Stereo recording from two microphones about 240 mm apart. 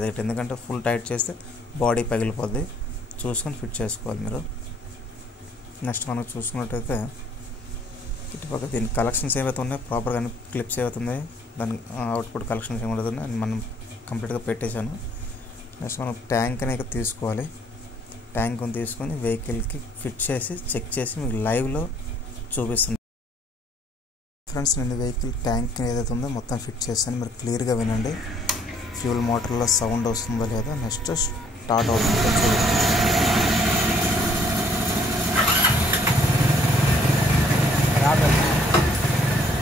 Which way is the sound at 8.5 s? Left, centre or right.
Centre.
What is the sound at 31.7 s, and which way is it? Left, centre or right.
Speech, centre.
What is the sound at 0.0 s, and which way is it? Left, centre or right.
Speech, centre.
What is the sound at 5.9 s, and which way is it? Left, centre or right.
Speech, centre.